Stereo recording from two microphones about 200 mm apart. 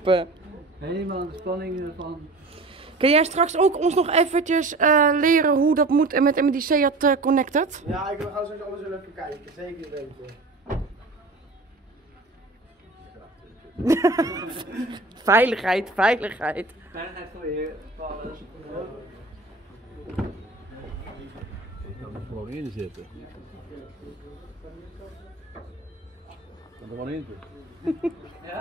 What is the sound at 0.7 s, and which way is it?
Speech, 55° right (ahead or behind).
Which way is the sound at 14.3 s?
20° right (ahead or behind).